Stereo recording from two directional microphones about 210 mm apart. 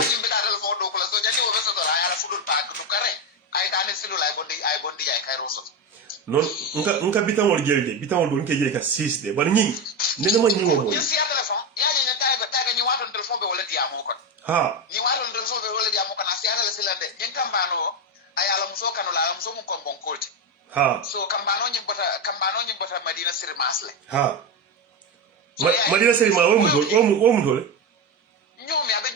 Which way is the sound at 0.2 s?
45° left (ahead or behind).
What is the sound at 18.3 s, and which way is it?
Speech, 45° left (ahead or behind).